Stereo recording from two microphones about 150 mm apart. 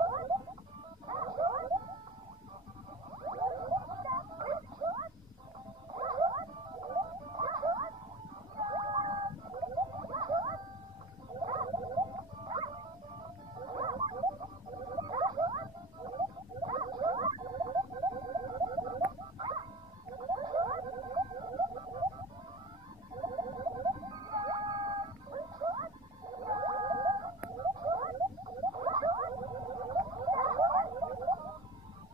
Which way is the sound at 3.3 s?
30° right (ahead or behind).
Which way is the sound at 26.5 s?
35° right (ahead or behind).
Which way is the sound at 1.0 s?
35° right (ahead or behind).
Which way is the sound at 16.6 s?
35° right (ahead or behind).